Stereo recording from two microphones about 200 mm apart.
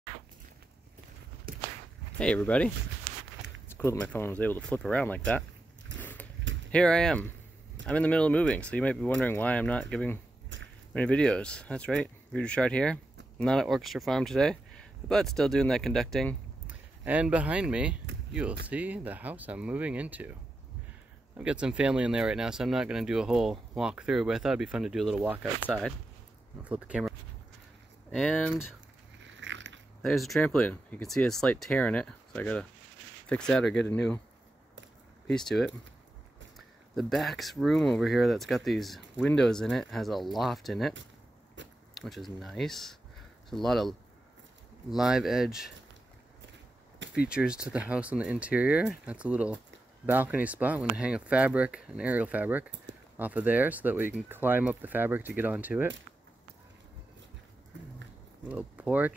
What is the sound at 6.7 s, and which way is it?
Speech, 5° left (ahead or behind).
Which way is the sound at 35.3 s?
Centre (ahead or behind).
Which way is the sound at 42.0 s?
Centre (ahead or behind).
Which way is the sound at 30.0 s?
Centre (ahead or behind).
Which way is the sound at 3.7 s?
15° left (ahead or behind).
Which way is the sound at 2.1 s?
5° left (ahead or behind).